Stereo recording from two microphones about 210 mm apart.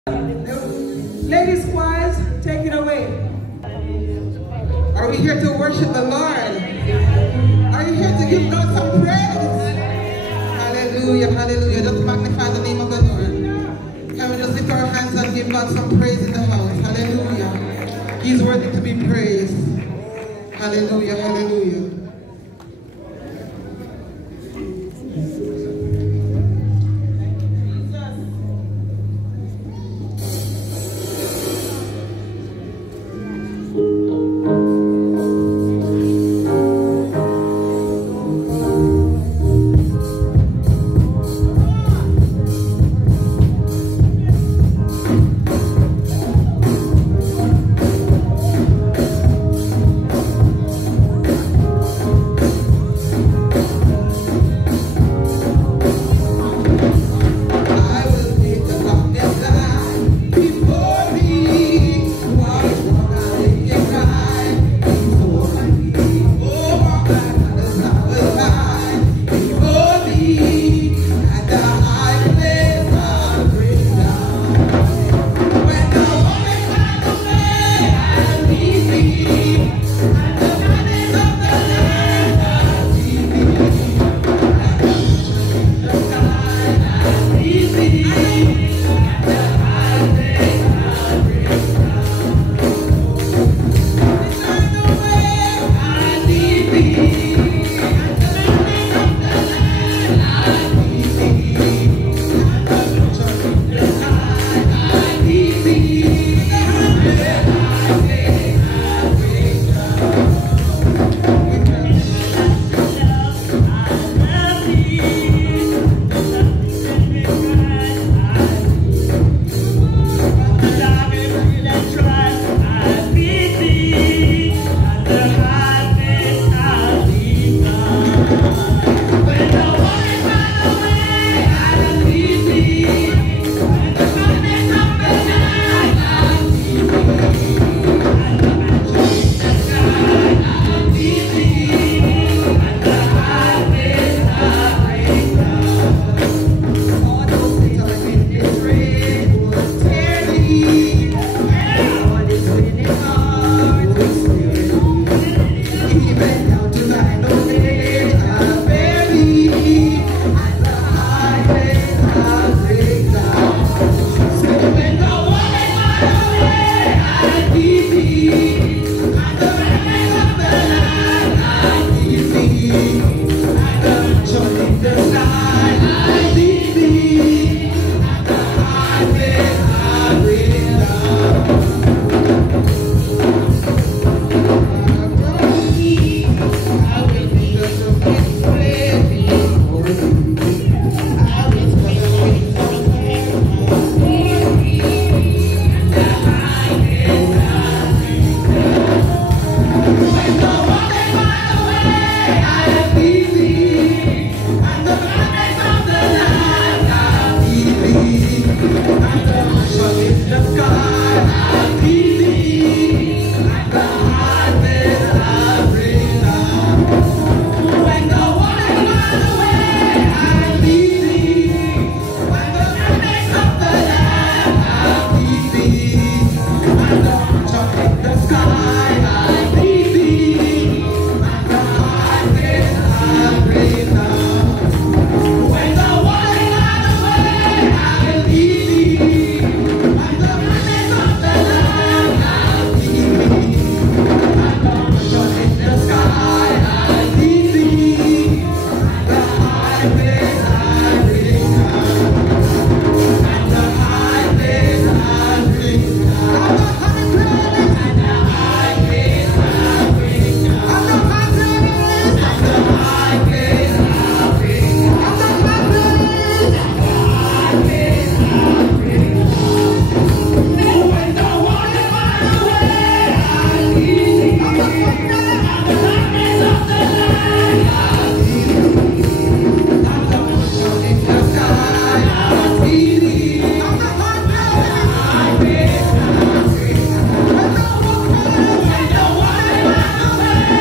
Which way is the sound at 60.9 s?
55° left (ahead or behind).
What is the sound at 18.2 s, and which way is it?
Speech, 55° left (ahead or behind).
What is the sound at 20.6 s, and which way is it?
A man's voice, 55° left (ahead or behind).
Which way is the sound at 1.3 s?
55° left (ahead or behind).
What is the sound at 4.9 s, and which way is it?
Speech, 55° left (ahead or behind).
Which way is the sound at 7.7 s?
55° left (ahead or behind).